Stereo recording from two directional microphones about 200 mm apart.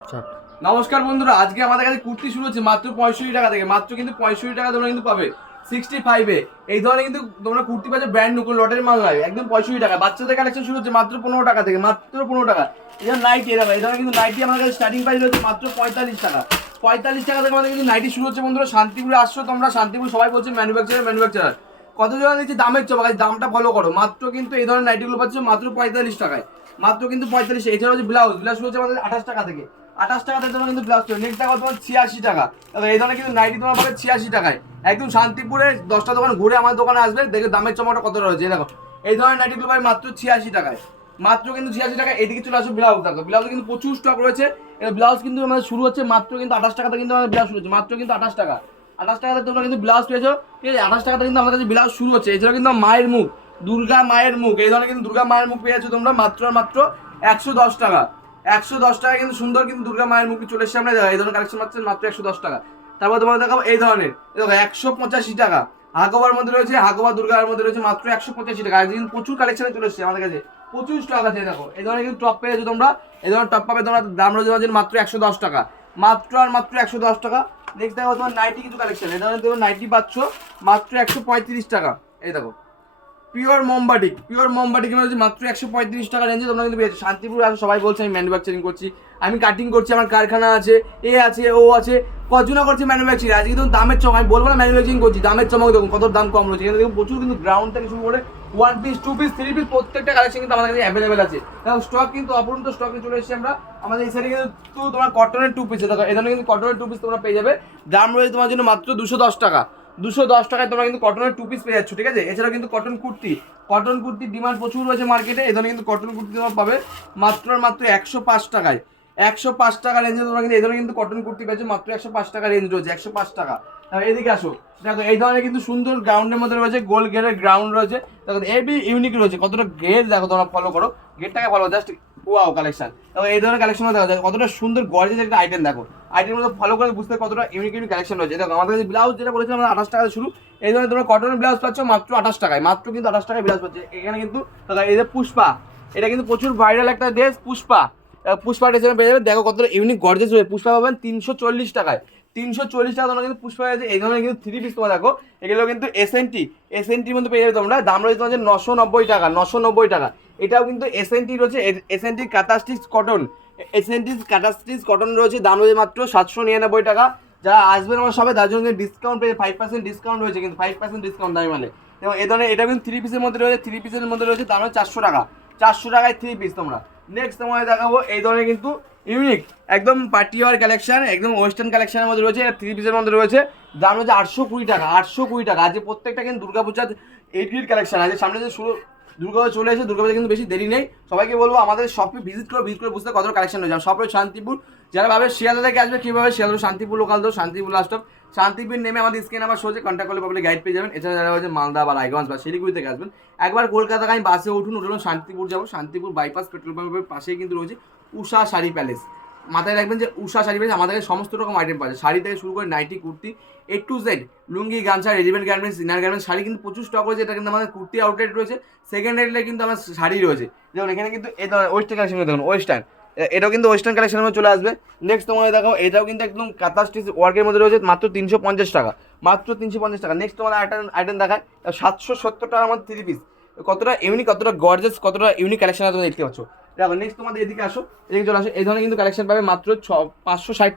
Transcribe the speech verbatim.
নমস্কার বন্ধুরা, আজকে আমাদের কাছে কুর্তি শুরু হচ্ছে মাত্র পঁয়ষট্টি টাকা থেকে। মাত্র কিন্তু পঁয়ষট্টি টাকা তোমরা কিন্তু পাবে সিক্সটি ফাইভে। এই ধরনের কিন্তু তোমরা কুর্তি পাচ্ছে ব্র্যান্ড নিউ লটের মাল লাগে, একদম পঁয়ষট্টি টাকা। বাচ্চাদের কালেকশন শুরু হচ্ছে মাত্র পনেরো টাকা থেকে, মাত্র পনেরো টাকা। এটা নাইটি, এরকম এই ধরনের কিন্তু নাইটি আমাদের কাছে স্টার্টিং প্রাইস হচ্ছে মাত্র পঁয়তাল্লিশ টাকা। পঁয়তাল্লিশ টাকা থেকে আমাদের কিন্তু নাইটি শুরু হচ্ছে বন্ধুরা। শান্তিপুরে আসছো তোমরা, শান্তিপুর সবাই বলছে ম্যানুফ্যাকচারার ম্যানুফ্যাকচারার কত জায়গা দিচ্ছি দামের চমক, দামটা ফলো করো। মাত্র কিন্তু এই ধরনের নাইটিগুলো পাচ্ছ মাত্র পঁয়তাল্লিশ টাকায়, মাত্র কিন্তু পঁয়তাল্লিশ। এছাড়া হচ্ছে ব্লাউজ, ব্লাউজ শুরু হচ্ছে আমাদের আঠাশ টাকা থেকে। আঠাশ টাকা থেকে তোমার কিন্তু ব্লাউজ পাবে। নেক্সট টাকা তোমার ছিয়াশি টাকা। এই ধরনের কিন্তু নাইটি তোমার পাবে ছিয়াশি টাকায়। একদম শান্তিপুরে দশটা দোকান ঘুরে আমার দোকানে আসবে, দেখে দামের চমকটা কত রয়েছে। দেখো এই ধরনের নাইটিগুলো পাবে মাত্র ছিয়াশি টাকায়, মাত্র কিন্তু ছিয়াশি টাকা। এদিকে চলে আসো ব্লাউজ, দেখো ব্লাউজে কিন্তু প্রচুর স্টক রয়েছে। ব্লাউজ কিন্তু আমাদের শুরু হচ্ছে মাত্র কিন্তু আঠাশ টাকা থেকে কিন্তু আমাদের ব্লাউজ শুরু হচ্ছে, মাত্র কিন্তু আঠাশ টাকা। আঠাশ টাকাতে তোমরা কিন্তু ব্লাউজ পেয়েছো, ঠিক আছে। আঠাশ টাকাতে কিন্তু আমাদের কাছে ব্লাউজ শুরু হচ্ছে। এছাড়াও কিন্তু মায়ের মুখ, দুর্গা মায়ের মুখ, এই ধরনের কিন্তু দুর্গা মায়ের মুখ পেয়েছো তোমরা মাত্র মাত্র একশো দশ টাকা। একশো দশ টাকা কিন্তু সুন্দর কিন্তু দুর্গা মায়ের মুখ চলে এসে আমরা দেখো এই ধরনের কালেকশন পাচ্ছেন মাত্র একশো দশ টাকা। তারপর তোমাদের দেখাবো এই ধরনের, দেখো একশো পঁচাশি টাকা। হাকোবার মধ্যে রয়েছে, হাকোবা দুর্গার মধ্যে রয়েছে মাত্র একশো পঁচাশি টাকা। কিন্তু প্রচুর কালেকশনে চলে এসেছে আমাদের কাছে, প্রচুর স্টক আছে। দেখো এই ধরনের কিন্তু টপ পেয়েছো তোমরা, এই ধরনের টপ পাবে তোমরা দাম রয়েছে মাত্র একশো দশ টাকা, মাত্র আর মাত্র একশো দশ টাকা। নেক্সট দেখো তোমার নাইটি কিছু কালেকশন, এই ধরনের তোমরা নাইটি পাচ্ছ মাত্র একশো পঁয়ত্রিশ টাকা। এই দেখো পিওর মোমবাটিক, পিওর মোমবাটিক হচ্ছে মাত্র একশো পঁয়ত্রিশ টাকা রেঞ্জে তোমরা কিন্তু পেয়েছো। শান্তিপুর আসো, সবাই বলছে আমি ম্যানুফ্যাকচারিং করছি, আমি কাটিং করছি, আমার কারখানা আছে, এ আছে ও আছে, কজনা করছে ম্যানুফ্যাকচারিং। আজকে কিন্তু দামের চমক, আমি বলবো না ম্যানুফ্যাকচারিং করছি, দামের চমক দেখুন কত দাম কম রয়েছে। এখানে দেখুন প্রচুর কিন্তু গ্রাউন্ড থেকে শুরু করে one piece, two piece, three piece প্রত্যেকটা কালেকশন কিন্তু আমাদের কাছে অ্যাভেলেবেল আছে। দেখো স্টক কিন্তু অপরন্ত স্টকে চলে এসেছি আমরা। আমাদের এই সাইডে কিন্তু তোমার কটনের টু পিসে, দেখো এই ধরনের কিন্তু কটনের টু পিস তোমরা পেয়ে যাবে। দাম রয়েছে তোমার জন্য মাত্র দুশো দশ টাকা। দুশো দশ টাকায় তোমরা কিন্তু কটনের টু পিস পেয়ে যাচ্ছ, ঠিক আছে। এছাড়াও কিন্তু কটন কুর্তি, কটন কুর্তির ডিমান্ড প্রচুর রয়েছে মার্কেটে। এই ধরনের কিন্তু কটন কুর্তি তোমরা পাবে মাত্র মাত্র একশো পাঁচ টাকায়। একশো পাঁচ টাকা রেঞ্জে তোমরা কিন্তু এই ধরনের কিন্তু কটন কুর্তি পেয়েছো মাত্র একশো পাঁচ টাকা রেঞ্জ রয়েছে, একশো পাঁচ টাকা। এদিকে আসো, দেখো এই ধরনের কিন্তু সুন্দর গ্রাউন্ডের মধ্যে রয়েছে, গোল ঘেরের গ্রাউন্ড রয়েছে। দেখো এবি ইউনিক রয়েছে, কতটা ঘের দেখো তোমরা ফলো করো, ঘেরটাকে ফলো জাস্ট ওয়াও কালেকশন। দেখো এই ধরনের কালেকশন দেখো, দেখো কতটা সুন্দর গর্জিয়াস একটা আইটেম। দেখো আইটেমের মধ্যে ফলো করে বুঝতে কতটা ইউনিক ইউনিক কালেকশন রয়েছে। দেখো আমাদের কাছে ব্লাউজ যেটা বলেছিলাম আমরা আঠাশ টাকা শুরু, এই ধরনের তোমরা কটনের ব্লাউজ পাচ্ছ মাত্র আঠাশ টাকায়, মাত্র কিন্তু আঠাশ টাকায় ব্লাউজ পাচ্ছে। এখানে কিন্তু এই যে পুষ্পা, এটা কিন্তু প্রচুর ভাইরাল একটা ড্রেস পুষ্পা, পুষ্পা ড্রেস পেয়ে যাবে। দেখো কতটা ইউনিক গর্জিয়াস রয়েছে। পুষ্পা পাবেন তিনশো চল্লিশ টাকায়, তিনশো চল্লিশ টাকা তোমরা কিন্তু পুষ্পা আছে। এই ধরনের কিন্তু থ্রি পিস তোমরা দেখো, এগুলো কিন্তু S N T, S N টির মধ্যে পেয়ে যাবে তোমরা। দাম রয়েছে তোমাদের নশো নব্বই টাকা, নশো নব্বই টাকা। এটাও কিন্তু এস এন টি রয়েছে, এস এন টি কাঁথা stitch cotton, S N T কাঁথা স্টিচ কটন রয়েছে। দাম রয়েছে মাত্র সাতশো নিরানব্বই টাকা। যারা আসবেন আমার সবাই তার জন্য ডিসকাউন্ট পেয়ে ফাইভ পার্সেন্ট ডিসকাউন্ট রয়েছে, কিন্তু ফাইভ পার্সেন্ট ডিসকাউন্ট দামি মানে। এবং এই ধরনের এটা কিন্তু থ্রি পিসের মধ্যে রয়েছে, থ্রি পিসের মধ্যে রয়েছে দাম হচ্ছে চারশো টাকা, চারশো টাকায় থ্রি পিস তোমরা। নেক্সট তোমায় দেখাবো এই ধরনের কিন্তু ইউনিক একদম পার্টি ওয়ার কালেকশন, একদম ওয়েস্টার্ন কালেকশনের মধ্যে রয়েছে, থ্রি পিসের মধ্যে রয়েছে। দাম হচ্ছে আটশো কুড়ি টাকা, আটশো কুড়ি টাকা। আজকে প্রত্যেকটা কিন্তু দুর্গাপূজার এইট গ্রিড কালেকশন আছে, সামনে যে শুরু দুর্গাপূজা চলে এসে, দুর্গাপূজা কিন্তু বেশি দেরি নেই। সবাইকে বলবো আমাদের শপে ভিজিট করে ভিজিট করে বুঝতে কতটা কালেকশন রয়েছে। শপে শান্তিপুর, যারা ভাবে শিয়ালদা থেকে আসবে কীভাবে শিয়ালদা শান্তিপুর লোকাল তো শান্তিপুর লাস্ট অফ শান্তিপুর নেমে আমাদের স্ক্রিন আমার শোতে কন্ট্যাক্ট করলে পাবলিক গাইড পেয়ে যাবেন। এছাড়া যারা হচ্ছে মালদা বা রায়গঞ্জ বা শিলিগুড়ি থেকে আসবেন, একবার কলকাতা আমি বাসে উঠুন, উঠলাম শান্তিপুর যাবো, শান্তিপুর বাইপাস পেট্রোল পাম্পের পাশেই কিন্তু রয়েছে উষা শাড়ি প্যালেস। মাথায় রাখবেন যে উষা শাড়ি প্যালেস আমাদের সমস্ত রকম আইটেম পাওয়া যায়, শাড়ি থেকে শুরু করে nightie, kurti, A to Z, লুঙ্গি, গামছা, readymade garments, inner garments, sari কিন্তু প্রচুর স্টক রয়েছে। এটা কিন্তু আমাদের কুর্তি আউটলেট রয়েছে, সেকেন্ড হ্যান্ডে কিন্তু আমার শাড়ি রয়েছে। যেমন এখানে কিন্তু এই ওয়েস্টার্ন কালেকশন দেখুন, ওয়েস্টার্ন, এটাও কিন্তু ওয়েস্টার্ন কালেকশনের মধ্যে চলে আসবে। নেক্সট তোমাদের দেখো এটাও কিন্তু একদম কাঁথা স্টিচ ওয়ার্কের মধ্যে রয়েছে, মাত্র তিনশো পঞ্চাশ টাকা, মাত্র তিনশো পঞ্চাশ টাকা। নেক্সট তোমাদের আইটেম আইটেম দেখায় সাতশো সত্তর টাকার মধ্যে থ্রি পিস, কতটা ইউনিক, কতটা গর্জিয়াস, কতটা ইউনিক কালেকশন তোমরা দেখতে পাচ্ছ। দেখো নেক্সট তোমাদের এদিকে আসো, এদিকে চলে আসো, এই ধরনের কিন্তু কালেকশন পাবে মাত্র ছ পাঁচশো ষাট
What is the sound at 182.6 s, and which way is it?
Speech, 5° left (ahead or behind).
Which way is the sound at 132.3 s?
25° left (ahead or behind).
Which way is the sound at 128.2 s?
25° left (ahead or behind).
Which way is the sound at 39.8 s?
55° left (ahead or behind).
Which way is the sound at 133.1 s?
10° left (ahead or behind).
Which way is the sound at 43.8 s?
50° left (ahead or behind).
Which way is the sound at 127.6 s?
10° left (ahead or behind).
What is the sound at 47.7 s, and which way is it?
Speech, 50° left (ahead or behind).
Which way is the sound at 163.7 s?
35° left (ahead or behind).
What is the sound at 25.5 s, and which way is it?
A man's voice, 50° left (ahead or behind).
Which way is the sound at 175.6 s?
15° left (ahead or behind).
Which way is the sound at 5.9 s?
20° left (ahead or behind).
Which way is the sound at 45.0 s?
20° left (ahead or behind).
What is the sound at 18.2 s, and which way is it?
Speech, 30° left (ahead or behind).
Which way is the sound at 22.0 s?
20° left (ahead or behind).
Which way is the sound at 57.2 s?
15° left (ahead or behind).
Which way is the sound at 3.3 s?
50° left (ahead or behind).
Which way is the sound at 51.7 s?
50° left (ahead or behind).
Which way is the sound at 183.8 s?
20° left (ahead or behind).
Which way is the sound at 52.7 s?
15° right (ahead or behind).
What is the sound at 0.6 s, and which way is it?
Speech, 20° left (ahead or behind).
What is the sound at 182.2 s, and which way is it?
A man's voice, 25° left (ahead or behind).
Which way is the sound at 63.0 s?
Centre (ahead or behind).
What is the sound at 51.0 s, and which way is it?
A man's voice, 25° left (ahead or behind).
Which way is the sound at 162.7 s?
20° left (ahead or behind).